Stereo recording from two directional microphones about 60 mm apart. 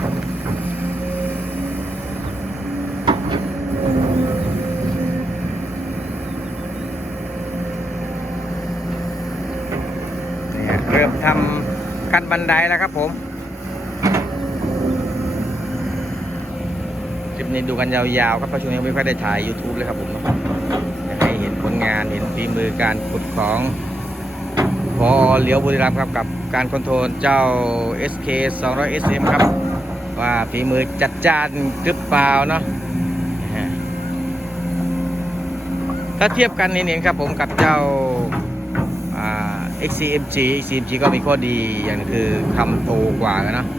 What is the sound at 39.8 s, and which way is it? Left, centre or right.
Speech, right.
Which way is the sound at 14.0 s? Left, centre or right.
Right.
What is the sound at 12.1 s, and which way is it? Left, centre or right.
Speech, left.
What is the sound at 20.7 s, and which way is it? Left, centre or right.
Train, right.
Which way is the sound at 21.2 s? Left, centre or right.
Right.